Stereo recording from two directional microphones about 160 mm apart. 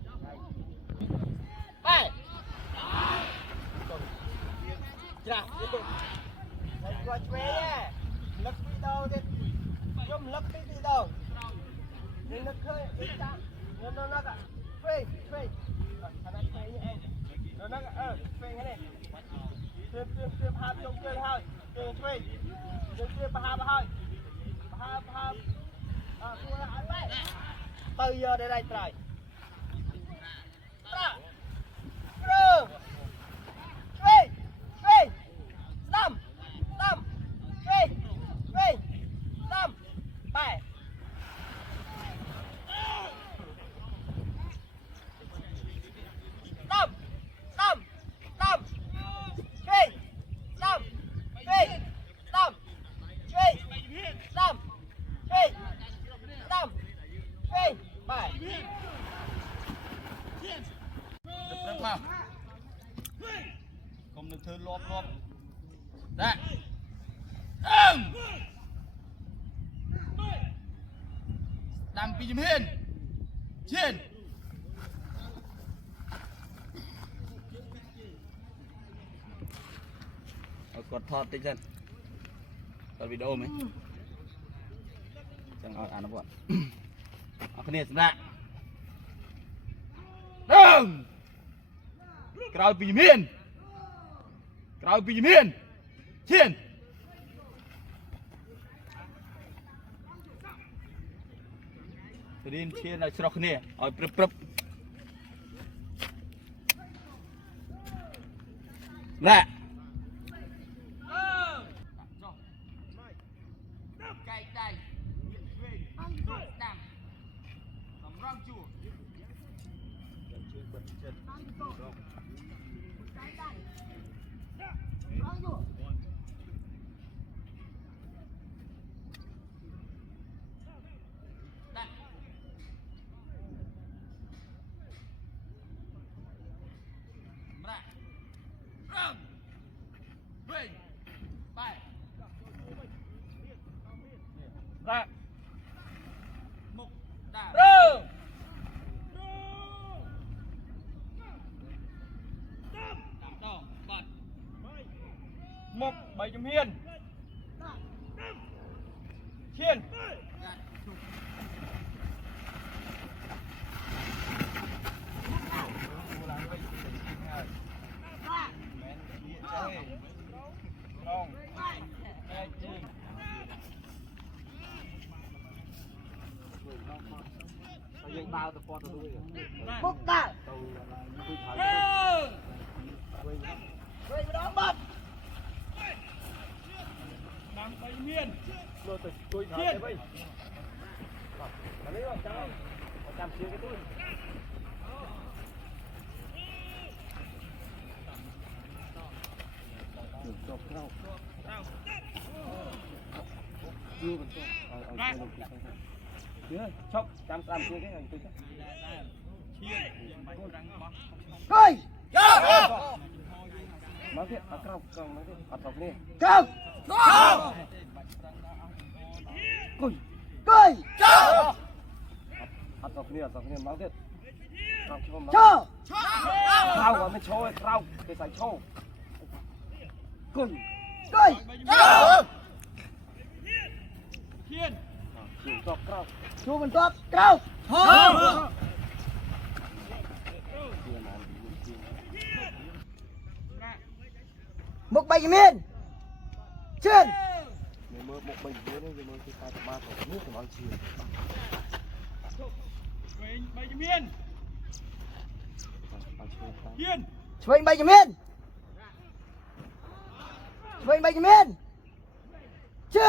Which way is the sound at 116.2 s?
25° right (ahead or behind).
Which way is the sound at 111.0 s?
25° right (ahead or behind).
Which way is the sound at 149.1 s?
25° right (ahead or behind).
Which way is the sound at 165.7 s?
10° right (ahead or behind).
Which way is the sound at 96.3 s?
80° right.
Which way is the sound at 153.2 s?
40° left (ahead or behind).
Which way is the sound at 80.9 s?
70° right (ahead or behind).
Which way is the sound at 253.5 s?
15° left (ahead or behind).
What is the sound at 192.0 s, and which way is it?
A man's voice, 15° left (ahead or behind).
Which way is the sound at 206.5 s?
15° left (ahead or behind).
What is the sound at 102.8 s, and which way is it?
Speech, 90° right.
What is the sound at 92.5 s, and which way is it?
A man's voice, 80° right.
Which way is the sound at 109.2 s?
75° right (ahead or behind).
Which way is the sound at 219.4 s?
55° right (ahead or behind).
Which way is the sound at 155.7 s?
10° left (ahead or behind).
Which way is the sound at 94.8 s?
80° right.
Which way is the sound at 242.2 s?
70° right (ahead or behind).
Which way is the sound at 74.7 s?
Centre (ahead or behind).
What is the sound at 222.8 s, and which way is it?
Speech, 15° left (ahead or behind).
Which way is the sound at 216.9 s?
25° right (ahead or behind).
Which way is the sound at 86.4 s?
70° right (ahead or behind).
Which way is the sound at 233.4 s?
55° right (ahead or behind).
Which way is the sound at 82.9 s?
55° right (ahead or behind).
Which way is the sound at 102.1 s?
85° right.